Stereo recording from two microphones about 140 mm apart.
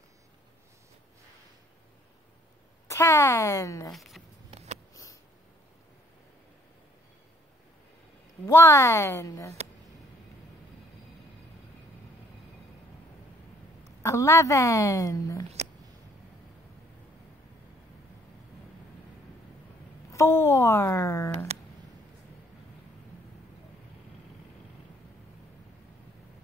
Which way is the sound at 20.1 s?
20° left (ahead or behind).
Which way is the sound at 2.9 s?
20° left (ahead or behind).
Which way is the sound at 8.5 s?
20° left (ahead or behind).